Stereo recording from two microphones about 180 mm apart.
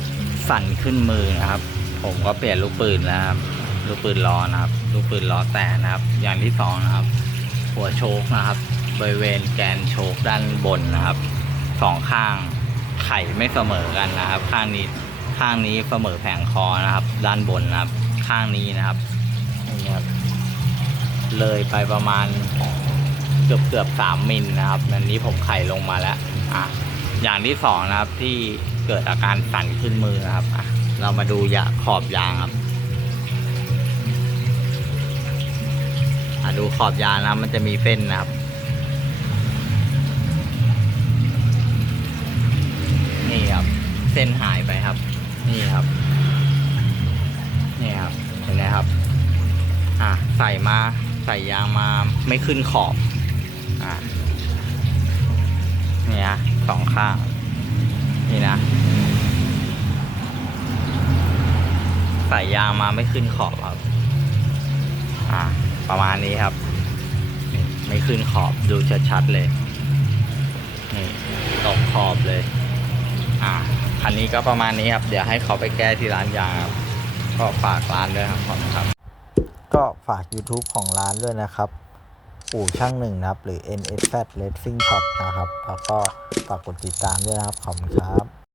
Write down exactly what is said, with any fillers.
สั่นขึ้นมือนะครับผมก็เปลี่ยนลูกปืนแล้วครับลูกปืนล้อนะครับลูกปืนล้อแต่นะครับอย่างที่สองนะครับหัวโชคนะครับบริเวณแกนโชคด้านบนนะครับสองข้างไข่ไม่เสมอกันนะครับข้างนี้ข้างนี้เสมอแผงคอนะครับด้านบนนะครับข้างนี้นะครับนี่ครับเลยไปประมาณเกือบเกือบสามมิลนะครับอันนี้ผมไข่ลงมาแล้วอ่ะอย่างที่สองนะครับที่เกิดอาการสั่นขึ้นมือนะครับอ่ะเรามาดูยาขอบยางครับอ่ะดูขอบยางนะมันจะมีเส้นนะครับนี่ครับเส้นหายไปครับนี่ครับนี่ครับเห็นไหมครับอ่ะใส่มาใส่ยางมาไม่ขึ้นขอบอ่ะนี่นะสองข้างนี่นะใส่ยางมาไม่ขึ้นขอบครับอ่ะประมาณนี้ครับนี่ไม่ขึ้นขอบดูชัดๆเลยนี่ตกขอบเลยอ่ะคันนี้ก็ประมาณนี้ครับเดี๋ยวให้เขาไปแก้ที่ร้านยางครับก็ฝากร้านด้วยครับขอบคุณครับก็ฝาก YouTube ของร้านด้วยนะครับอู่ช่างหนึ่งนะครับหรือ เอ็น เอส แซด Racing Shop นะครับแล้วก็ฝากกดติดตามด้วยนะครับขอบคุณครับ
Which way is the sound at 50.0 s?
15° right (ahead or behind).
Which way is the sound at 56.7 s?
5° right (ahead or behind).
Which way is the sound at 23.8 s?
5° right (ahead or behind).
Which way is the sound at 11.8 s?
10° right (ahead or behind).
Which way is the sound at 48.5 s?
20° right (ahead or behind).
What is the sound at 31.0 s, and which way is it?
Speech, 15° left (ahead or behind).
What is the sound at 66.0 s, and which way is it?
Speech, 15° left (ahead or behind).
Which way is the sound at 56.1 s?
Centre (ahead or behind).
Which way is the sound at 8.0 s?
15° right (ahead or behind).